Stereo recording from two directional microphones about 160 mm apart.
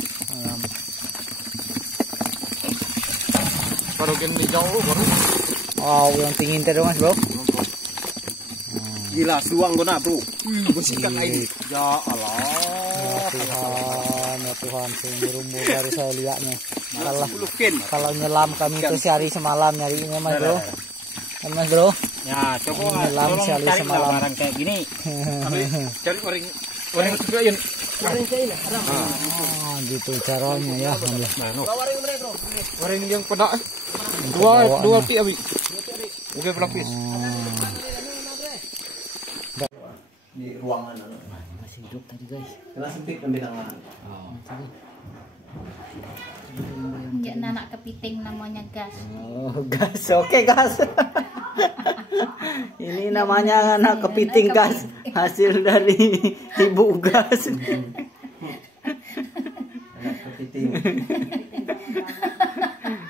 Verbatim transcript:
um, baru gini jauh baru. Oh, yang tinggi itu mas bro. Gila suang gua bro. Wih, bersihkan air. Ya Allah. Ya Tuhan, ya Tuhan, sumur-umur baru saya lihatnya. Kalau kalau nyelam kami itu sehari semalam nyarinya mas bro. Kan mas bro? Ya, coba nyelam sehari semalam. Barang kayak gini. Cari orang orang itu kain. Orang kain ada. Ah, gitu caranya ya. Bawa ring mereka bro. Orang yang pada dua dua ti abi. Oke pelapis. Di ruangan masih hidup tadi guys. Kena sempit pembilangan. Oh. Jangan anak kepiting namanya gas. Oh, gas. Oke, gas. Ini namanya anak kepiting gas, hasil dari ibu gas. Anak kepiting.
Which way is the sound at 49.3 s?
25° left (ahead or behind).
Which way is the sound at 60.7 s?
15° left (ahead or behind).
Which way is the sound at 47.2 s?
10° left (ahead or behind).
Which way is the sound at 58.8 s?
15° left (ahead or behind).